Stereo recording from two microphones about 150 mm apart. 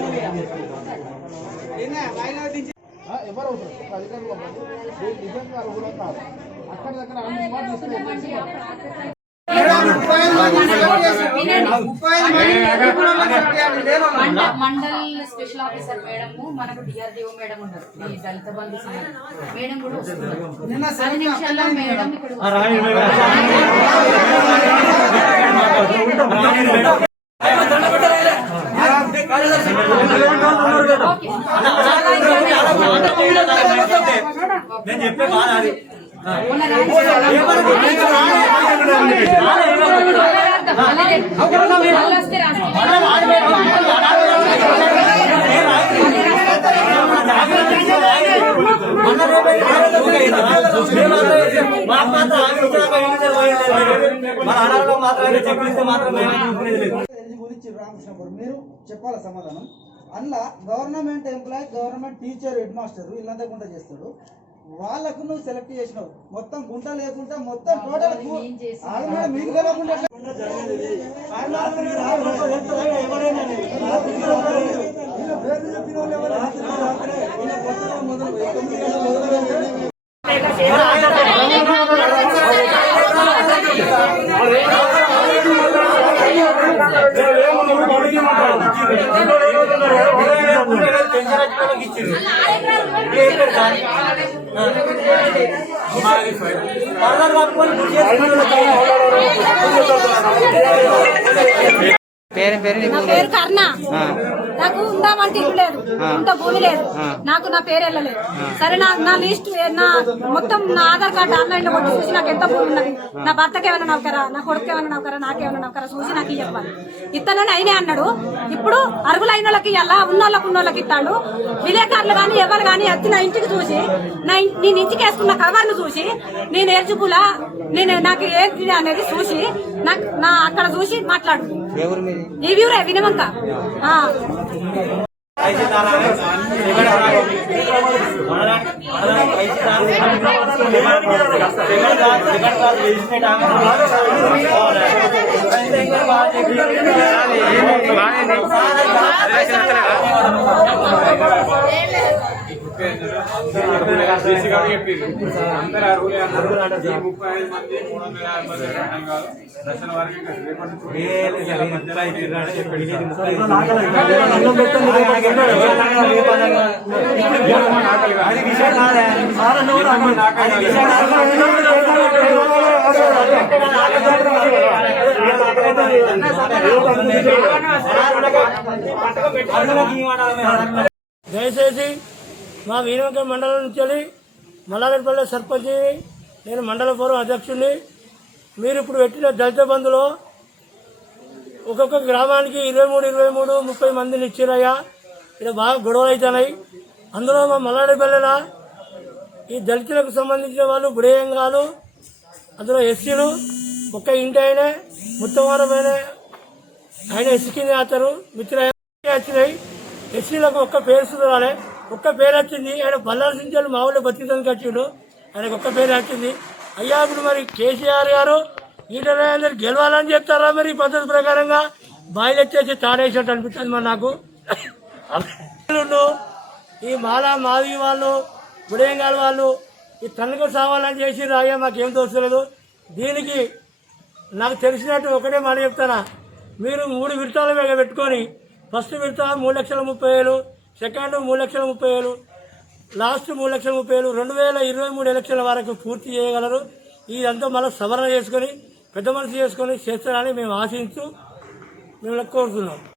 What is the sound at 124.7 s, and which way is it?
A woman's voice, 5° right (ahead or behind).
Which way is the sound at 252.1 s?
5° left (ahead or behind).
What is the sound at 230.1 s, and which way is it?
A man's voice, 35° right (ahead or behind).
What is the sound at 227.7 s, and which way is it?
A man's voice, 40° right (ahead or behind).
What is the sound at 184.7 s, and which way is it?
Speech, centre (ahead or behind).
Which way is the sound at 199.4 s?
Centre (ahead or behind).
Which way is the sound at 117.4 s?
10° right (ahead or behind).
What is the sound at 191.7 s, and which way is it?
Speech, centre (ahead or behind).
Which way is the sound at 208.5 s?
Centre (ahead or behind).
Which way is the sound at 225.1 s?
Centre (ahead or behind).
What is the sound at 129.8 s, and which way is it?
A woman's voice, 10° right (ahead or behind).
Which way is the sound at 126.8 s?
5° right (ahead or behind).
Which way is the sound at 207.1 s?
5° left (ahead or behind).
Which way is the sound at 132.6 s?
10° right (ahead or behind).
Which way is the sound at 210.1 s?
Centre (ahead or behind).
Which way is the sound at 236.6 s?
Centre (ahead or behind).